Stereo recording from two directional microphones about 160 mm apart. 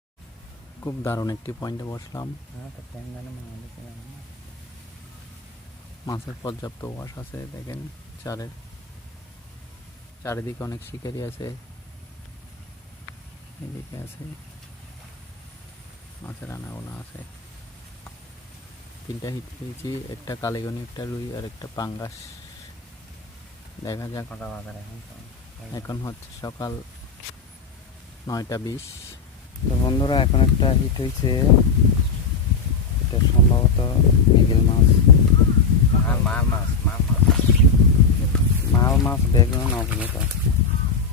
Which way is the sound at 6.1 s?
25° left (ahead or behind).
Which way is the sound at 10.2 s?
15° left (ahead or behind).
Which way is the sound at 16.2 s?
15° left (ahead or behind).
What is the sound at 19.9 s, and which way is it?
Speech, 20° left (ahead or behind).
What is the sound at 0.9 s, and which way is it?
Speech, 15° left (ahead or behind).